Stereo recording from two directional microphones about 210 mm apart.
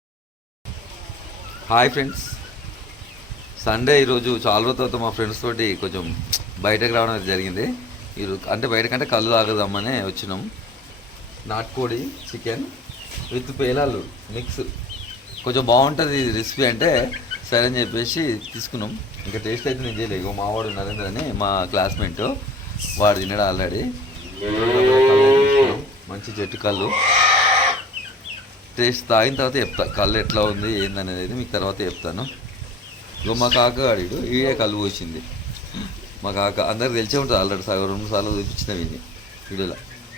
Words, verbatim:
Hi friends, Sunday ఈరోజు చాలా రోజుల తర్వాత మా ఫ్రెండ్స్ తోటి కొంచెం బయటకు రావడం జరిగింది. ఈరోజు అంటే బయటకంటే కళ్ళు తాగదామని వచ్చినాం. నాటుకోడి చికెన్ విత్ పేలాలు మిక్స్ కొంచెం బాగుంటుంది రెసిపీ అంటే సరే అని చెప్పేసి తీసుకున్నాం. ఇంకా టేస్ట్ అయితే నేను చేయలేదు. ఇక మావాడు నరేంద్ర అని మా క్లాస్మేట్, వాడు తిన్నాడు ఆల్రెడీ. మంచి చెట్టు కళ్ళు టేస్ట్ తాగిన తర్వాత చెప్తా కళ్ళు ఎట్లా ఉంది ఏందనేది మీకు తర్వాత చెప్తాను. ఇక మా కాక అడిగాడు, ఈడే కళ్ళు పోసింది. మా కాక అందరికి తెలిసే ఉంటుంది ఆల్రెడీ, సగం రెండు సార్లు చూపించిన విని వీడియోలో.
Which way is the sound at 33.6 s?
20° left (ahead or behind).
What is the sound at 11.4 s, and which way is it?
A man's voice, 10° left (ahead or behind).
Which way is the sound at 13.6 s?
10° left (ahead or behind).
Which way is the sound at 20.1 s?
10° left (ahead or behind).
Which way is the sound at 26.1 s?
15° left (ahead or behind).